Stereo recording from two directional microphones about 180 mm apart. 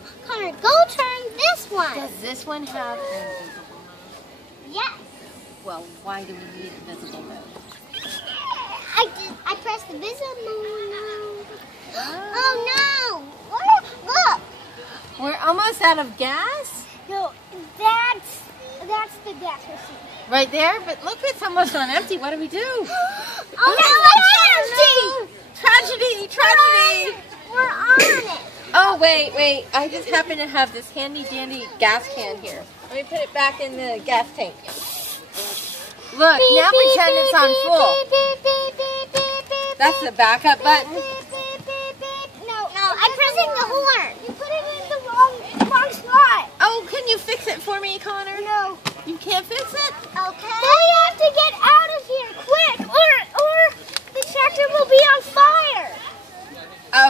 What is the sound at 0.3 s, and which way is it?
A child's voice, 5° right (ahead or behind).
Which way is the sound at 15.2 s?
10° right (ahead or behind).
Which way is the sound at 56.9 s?
10° right (ahead or behind).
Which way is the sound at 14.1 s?
10° right (ahead or behind).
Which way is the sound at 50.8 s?
20° left (ahead or behind).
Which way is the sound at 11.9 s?
Centre (ahead or behind).